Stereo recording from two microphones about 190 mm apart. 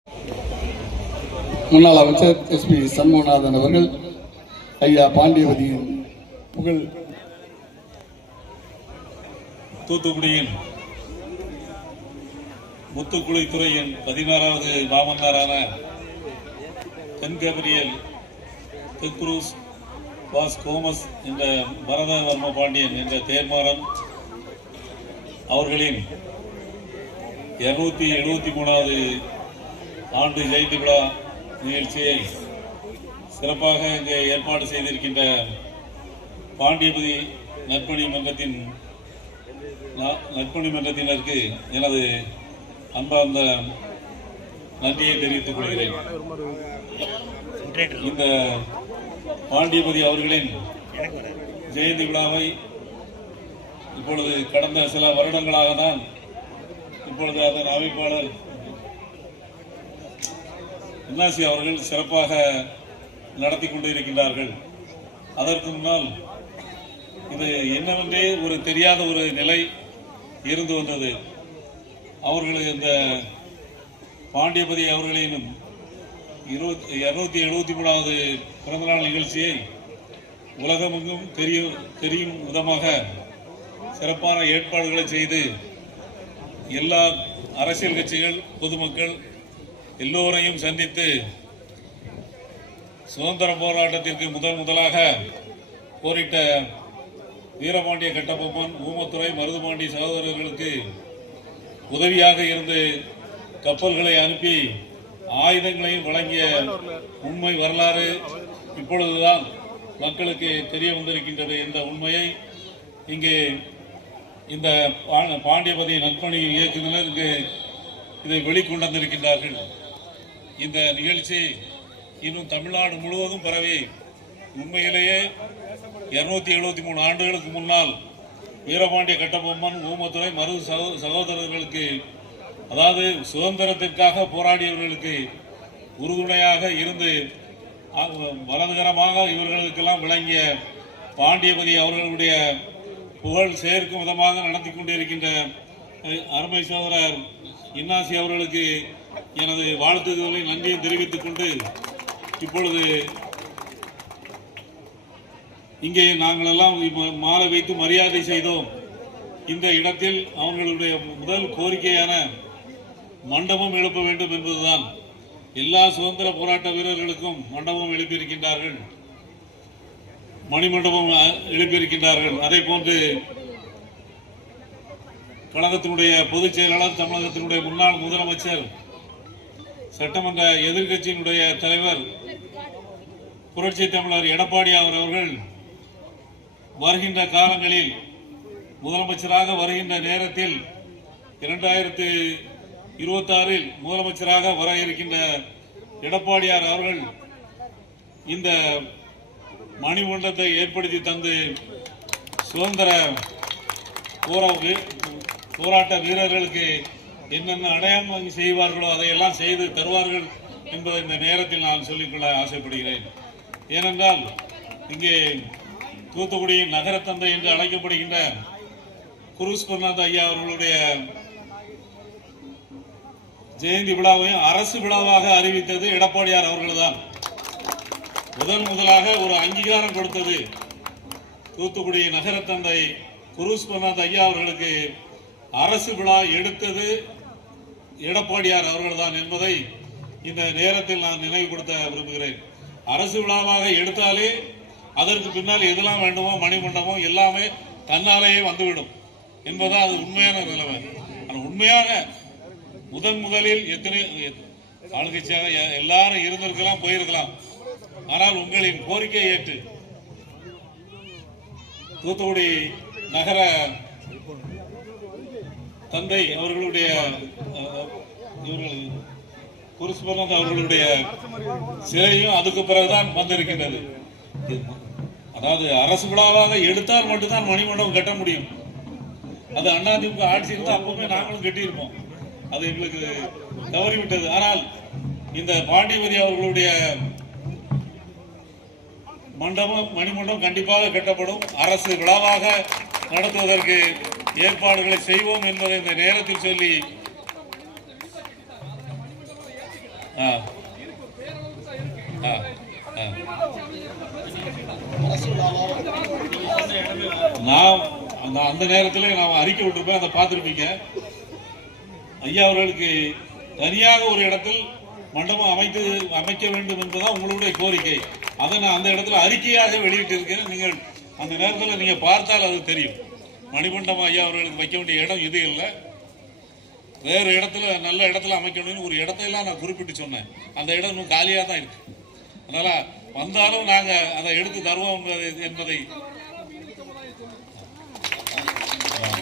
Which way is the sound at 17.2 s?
20° left (ahead or behind).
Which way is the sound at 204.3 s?
60° left (ahead or behind).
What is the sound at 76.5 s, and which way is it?
A man's voice, 60° left (ahead or behind).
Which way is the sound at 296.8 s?
20° right (ahead or behind).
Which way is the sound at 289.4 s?
60° left (ahead or behind).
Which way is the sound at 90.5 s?
70° left (ahead or behind).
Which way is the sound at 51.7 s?
20° left (ahead or behind).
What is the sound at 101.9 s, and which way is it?
A man's voice, 70° left (ahead or behind).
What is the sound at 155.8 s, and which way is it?
A man's voice, 65° left (ahead or behind).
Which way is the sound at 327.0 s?
65° left (ahead or behind).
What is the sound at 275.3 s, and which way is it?
A man's voice, 65° left (ahead or behind).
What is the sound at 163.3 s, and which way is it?
A man's voice, 60° left (ahead or behind).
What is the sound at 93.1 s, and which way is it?
A man's voice, 70° left (ahead or behind).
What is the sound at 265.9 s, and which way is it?
A man's voice, 65° left (ahead or behind).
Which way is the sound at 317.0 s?
60° left (ahead or behind).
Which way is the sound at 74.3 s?
60° left (ahead or behind).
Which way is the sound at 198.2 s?
65° left (ahead or behind).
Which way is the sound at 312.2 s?
65° left (ahead or behind).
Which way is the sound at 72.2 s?
60° left (ahead or behind).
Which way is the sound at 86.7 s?
65° left (ahead or behind).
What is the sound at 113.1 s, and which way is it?
A man's voice, 65° left (ahead or behind).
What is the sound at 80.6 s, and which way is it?
A man's voice, 60° left (ahead or behind).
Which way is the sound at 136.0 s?
65° left (ahead or behind).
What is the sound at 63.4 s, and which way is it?
A man's voice, 60° left (ahead or behind).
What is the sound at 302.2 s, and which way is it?
A man's voice, 70° left (ahead or behind).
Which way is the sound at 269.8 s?
65° left (ahead or behind).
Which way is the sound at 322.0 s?
65° left (ahead or behind).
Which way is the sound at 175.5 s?
65° left (ahead or behind).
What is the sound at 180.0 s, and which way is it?
A man's voice, 60° left (ahead or behind).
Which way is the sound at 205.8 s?
60° left (ahead or behind).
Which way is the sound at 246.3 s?
60° left (ahead or behind).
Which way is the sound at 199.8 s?
60° left (ahead or behind).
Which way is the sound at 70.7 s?
60° left (ahead or behind).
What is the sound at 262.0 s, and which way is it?
A man's voice, 60° left (ahead or behind).